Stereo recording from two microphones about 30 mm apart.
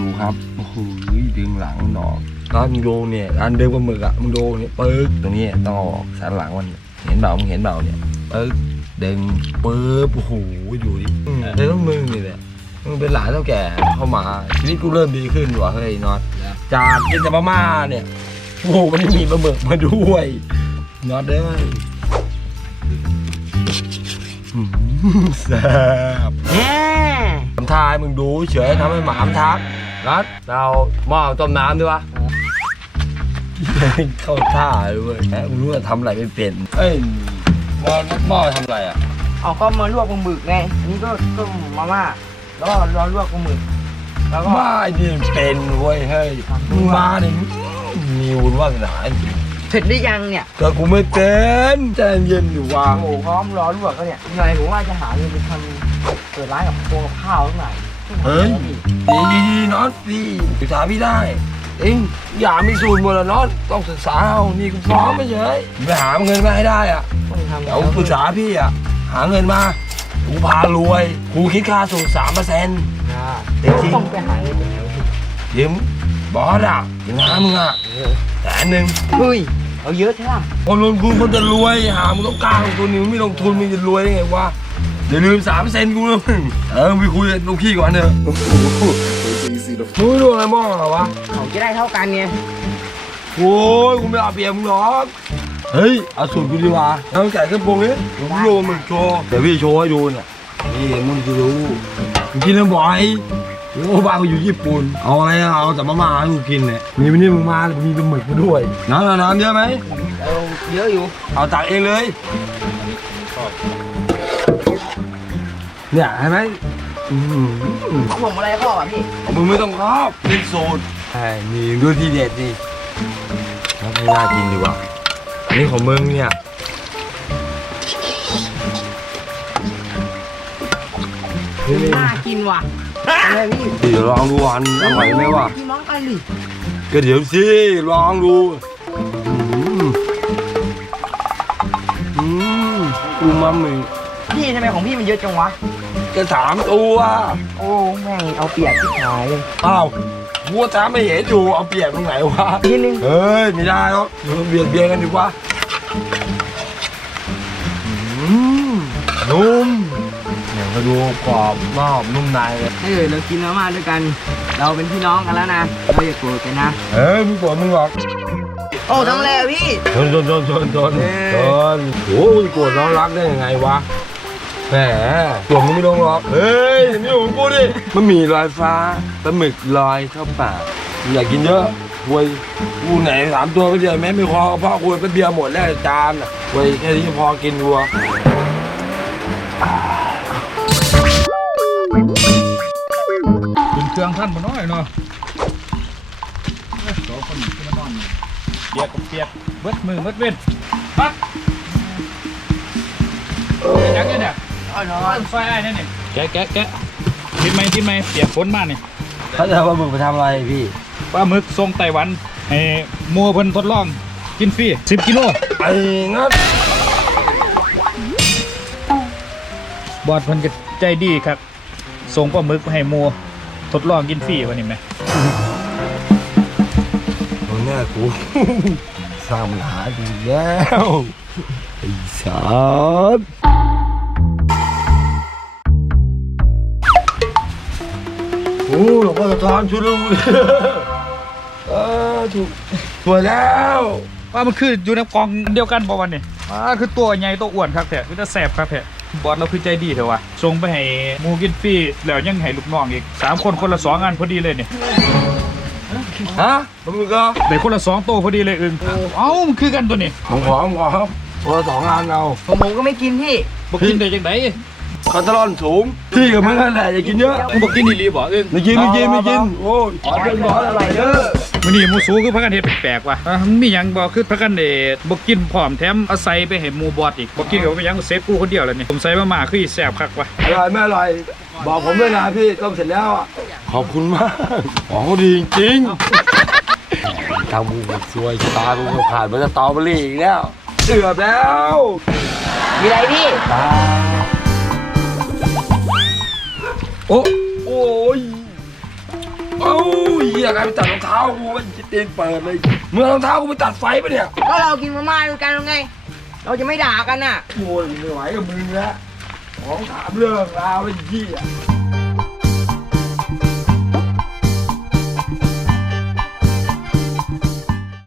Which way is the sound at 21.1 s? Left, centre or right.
Centre.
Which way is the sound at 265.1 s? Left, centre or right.
Centre.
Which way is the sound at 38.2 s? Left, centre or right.
Centre.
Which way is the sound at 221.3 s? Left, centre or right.
Right.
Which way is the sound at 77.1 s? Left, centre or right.
Centre.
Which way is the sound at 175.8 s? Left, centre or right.
Right.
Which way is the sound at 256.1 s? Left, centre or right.
Right.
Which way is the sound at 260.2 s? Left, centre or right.
Right.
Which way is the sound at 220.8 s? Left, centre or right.
Centre.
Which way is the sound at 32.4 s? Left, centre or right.
Centre.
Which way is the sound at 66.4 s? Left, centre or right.
Centre.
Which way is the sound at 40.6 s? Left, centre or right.
Centre.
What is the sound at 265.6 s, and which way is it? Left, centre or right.
Speech, right.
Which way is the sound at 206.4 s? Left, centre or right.
Centre.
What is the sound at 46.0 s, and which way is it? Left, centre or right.
Speech, centre.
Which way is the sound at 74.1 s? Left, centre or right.
Right.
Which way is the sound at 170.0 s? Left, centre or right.
Right.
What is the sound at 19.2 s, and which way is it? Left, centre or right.
Speech, centre.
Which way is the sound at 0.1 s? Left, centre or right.
Right.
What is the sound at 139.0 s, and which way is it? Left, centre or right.
Music, centre.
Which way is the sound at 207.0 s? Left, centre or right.
Right.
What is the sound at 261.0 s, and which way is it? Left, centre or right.
Speech, centre.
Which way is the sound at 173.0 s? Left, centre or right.
Right.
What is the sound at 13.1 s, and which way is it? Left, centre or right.
Speech, centre.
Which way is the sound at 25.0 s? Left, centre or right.
Centre.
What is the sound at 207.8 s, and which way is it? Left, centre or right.
Speech, centre.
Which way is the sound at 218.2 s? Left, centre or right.
Centre.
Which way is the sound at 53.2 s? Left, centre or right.
Right.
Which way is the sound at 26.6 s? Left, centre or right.
Right.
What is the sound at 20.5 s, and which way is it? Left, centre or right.
Music, centre.